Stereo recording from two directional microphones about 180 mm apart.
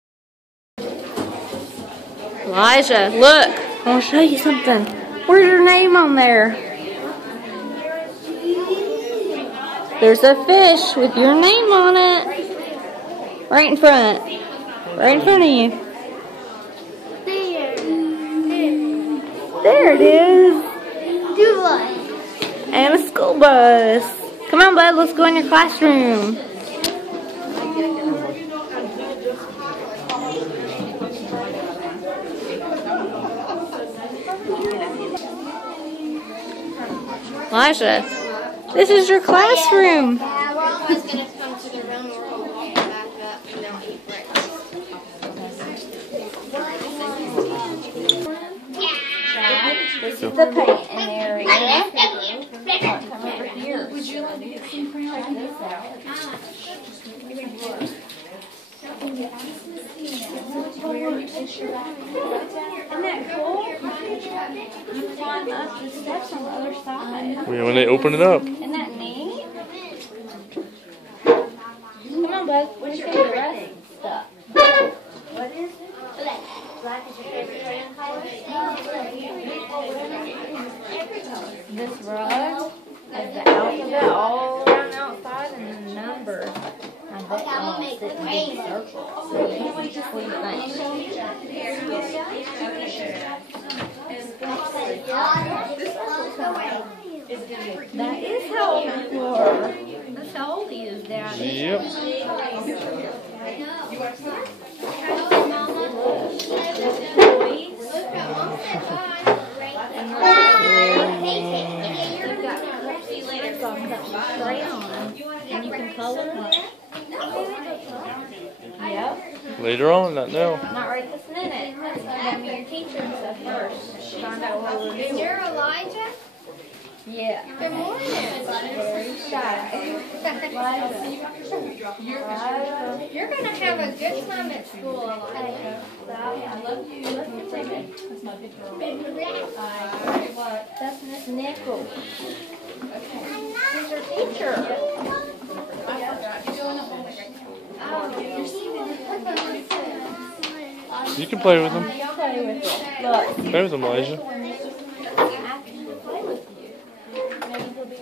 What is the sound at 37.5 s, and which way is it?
Speech, centre (ahead or behind).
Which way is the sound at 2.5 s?
Centre (ahead or behind).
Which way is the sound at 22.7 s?
5° right (ahead or behind).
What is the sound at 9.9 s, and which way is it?
Speech, 20° right (ahead or behind).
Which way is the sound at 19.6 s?
10° right (ahead or behind).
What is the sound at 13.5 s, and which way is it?
A woman's voice, 30° right (ahead or behind).